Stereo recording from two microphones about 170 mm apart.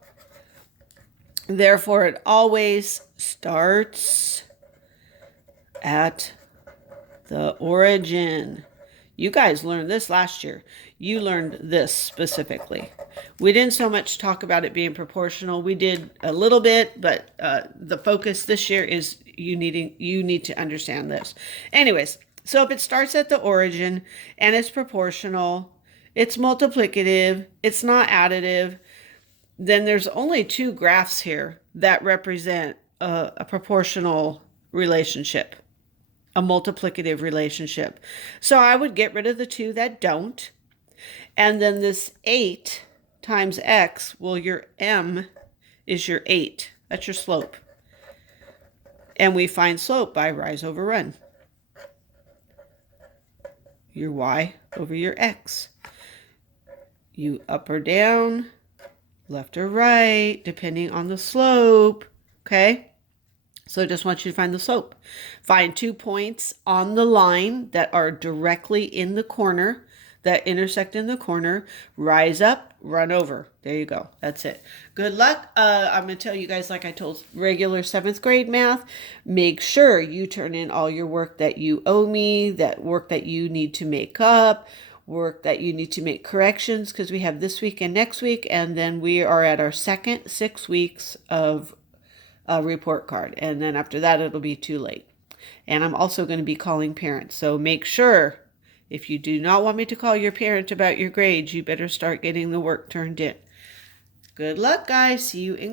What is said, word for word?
Therefore, it always starts at the origin. You guys learned this last year. You learned this specifically. We didn't so much talk about it being proportional. We did a little bit, but uh, the focus this year is you needing you need to understand this. Anyways, so if it starts at the origin and it's proportional, it's multiplicative, it's not additive, then there's only two graphs here that represent a, a proportional relationship, a multiplicative relationship. So I would get rid of the two that don't. And then this eight times x, well, your m is your eight. That's your slope. And we find slope by rise over run. Your y over your x. You up or down, left or right, depending on the slope. Okay? So I just want you to find the slope. Find two points on the line that are directly in the corner, that intersect in the corner. Rise up, run over. There you go. That's it. Good luck. Uh, I'm going to tell you guys, like I told regular seventh grade math, make sure you turn in all your work that you owe me, that work that you need to make up, work that you need to make corrections, because we have this week and next week, and then we are at our second six weeks of a report card, and then after that it'll be too late. And I'm also going to be calling parents, so make sure, if you do not want me to call your parent about your grades, you better start getting the work turned in. Good luck, guys. See you in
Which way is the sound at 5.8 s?
35° right (ahead or behind).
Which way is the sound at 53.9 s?
40° right (ahead or behind).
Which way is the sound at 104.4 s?
40° right (ahead or behind).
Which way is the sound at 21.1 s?
40° right (ahead or behind).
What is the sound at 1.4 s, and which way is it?
Speech, 35° right (ahead or behind).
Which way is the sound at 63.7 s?
35° right (ahead or behind).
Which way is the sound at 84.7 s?
25° right (ahead or behind).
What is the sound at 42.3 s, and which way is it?
A woman's voice, 35° right (ahead or behind).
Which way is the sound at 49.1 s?
40° right (ahead or behind).